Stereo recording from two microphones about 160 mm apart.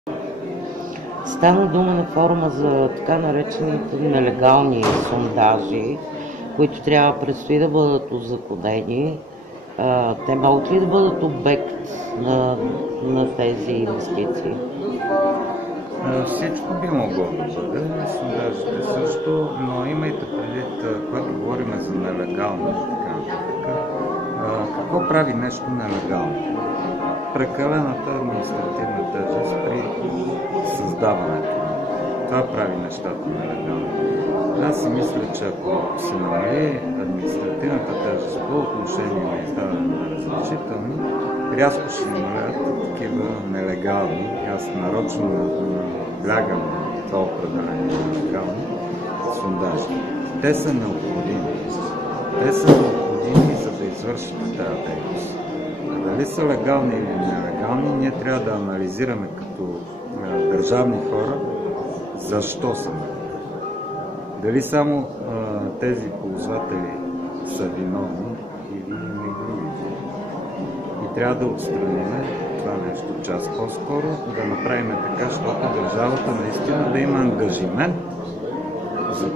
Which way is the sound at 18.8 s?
10° right (ahead or behind).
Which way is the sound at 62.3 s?
15° right (ahead or behind).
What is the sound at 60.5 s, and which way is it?
Speech, 15° right (ahead or behind).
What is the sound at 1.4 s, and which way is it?
A man's voice, 55° right (ahead or behind).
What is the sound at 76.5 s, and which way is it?
Speech, 10° right (ahead or behind).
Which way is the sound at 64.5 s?
15° right (ahead or behind).